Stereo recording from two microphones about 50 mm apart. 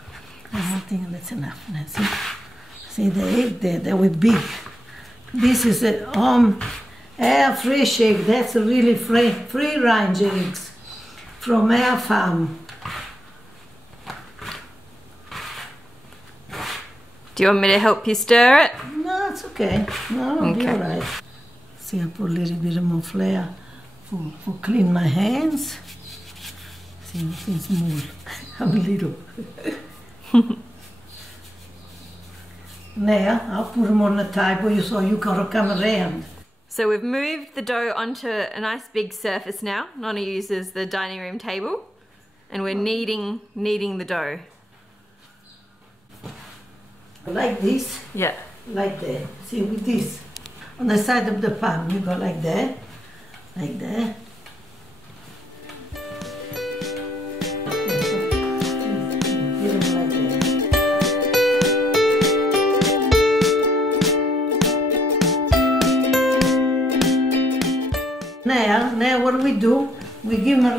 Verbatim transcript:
I think that's enough. See, see the egg there, they were big. This is a home air fresh egg. That's a really free, free range eggs from our farm. Do you want me to help you stir it? No, it's okay. No, it'll okay. be all right. See, I put a little bit more flour for, for clean my hands. See, it's small. I'm little. Now, I'll put them on the table so you gotta come around. So we've moved the dough onto a nice big surface now. Nonna uses the dining room table. And we're kneading, kneading the dough. Like this? Yeah. Like that. See, with this. On the side of the pan, you go like that. Like that. Now, now what do we do? We give them a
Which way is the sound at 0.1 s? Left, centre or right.
Centre.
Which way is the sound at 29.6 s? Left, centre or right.
Centre.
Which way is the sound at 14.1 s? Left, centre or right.
Centre.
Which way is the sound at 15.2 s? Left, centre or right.
Centre.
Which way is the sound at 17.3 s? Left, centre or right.
Centre.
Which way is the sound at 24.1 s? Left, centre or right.
Right.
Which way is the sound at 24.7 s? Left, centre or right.
Centre.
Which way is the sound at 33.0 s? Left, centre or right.
Centre.